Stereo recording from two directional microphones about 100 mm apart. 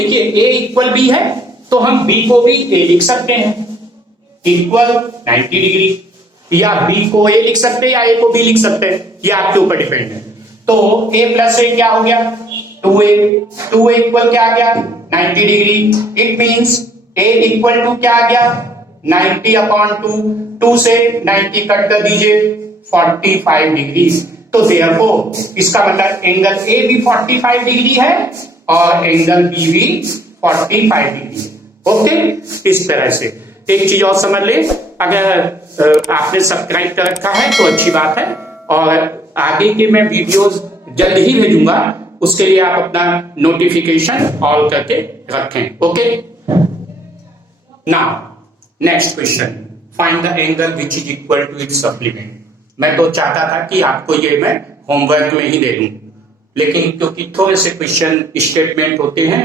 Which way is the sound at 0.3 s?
45° right (ahead or behind).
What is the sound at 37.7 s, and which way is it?
Speech, 20° right (ahead or behind).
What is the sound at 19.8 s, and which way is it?
A woman's voice, 25° right (ahead or behind).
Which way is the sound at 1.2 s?
40° right (ahead or behind).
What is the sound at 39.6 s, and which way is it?
A man's voice, 20° right (ahead or behind).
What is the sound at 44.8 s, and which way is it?
Speech, 45° right (ahead or behind).